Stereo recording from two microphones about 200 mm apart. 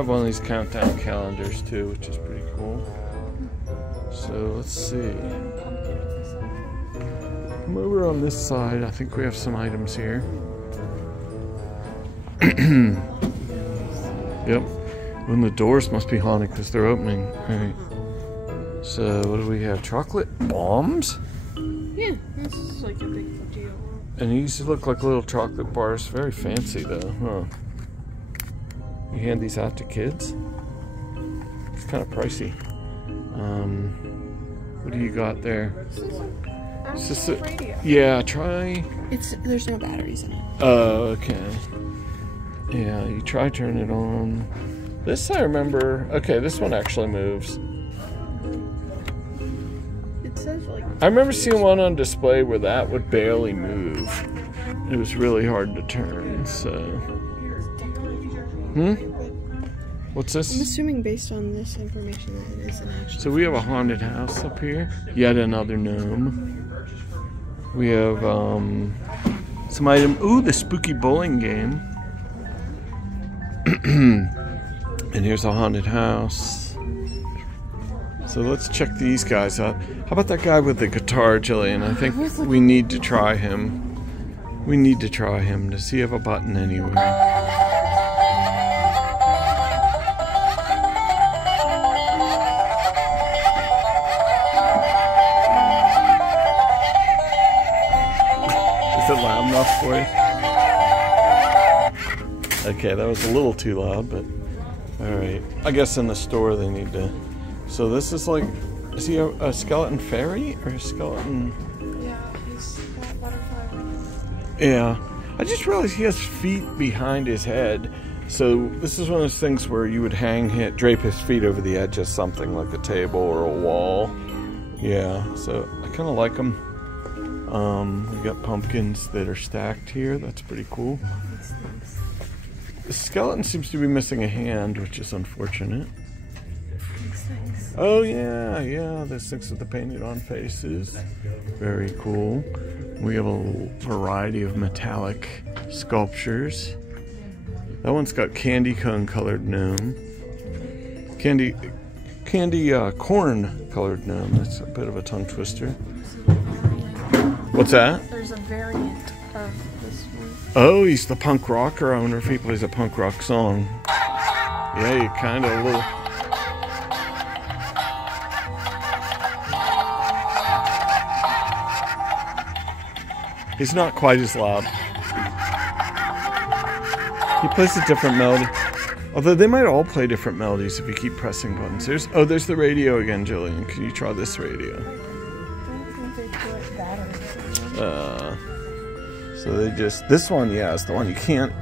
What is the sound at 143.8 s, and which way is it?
Speech, 5° left (ahead or behind).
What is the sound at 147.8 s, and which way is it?
Speech, 5° left (ahead or behind).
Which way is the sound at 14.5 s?
5° left (ahead or behind).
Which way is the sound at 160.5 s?
Centre (ahead or behind).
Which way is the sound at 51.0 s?
Centre (ahead or behind).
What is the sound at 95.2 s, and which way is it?
Music, centre (ahead or behind).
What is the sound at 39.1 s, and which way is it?
Speech, 60° right (ahead or behind).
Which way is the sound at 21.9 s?
50° right (ahead or behind).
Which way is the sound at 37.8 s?
Centre (ahead or behind).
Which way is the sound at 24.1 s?
Centre (ahead or behind).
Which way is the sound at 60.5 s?
50° right (ahead or behind).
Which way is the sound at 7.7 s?
20° left (ahead or behind).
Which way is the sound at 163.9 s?
10° right (ahead or behind).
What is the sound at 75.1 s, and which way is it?
Speech, 5° right (ahead or behind).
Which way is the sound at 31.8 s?
Centre (ahead or behind).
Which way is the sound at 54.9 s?
5° left (ahead or behind).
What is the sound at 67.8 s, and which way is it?
Speech, 5° left (ahead or behind).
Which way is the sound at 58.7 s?
5° left (ahead or behind).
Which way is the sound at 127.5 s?
Centre (ahead or behind).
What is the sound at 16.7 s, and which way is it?
Speech, centre (ahead or behind).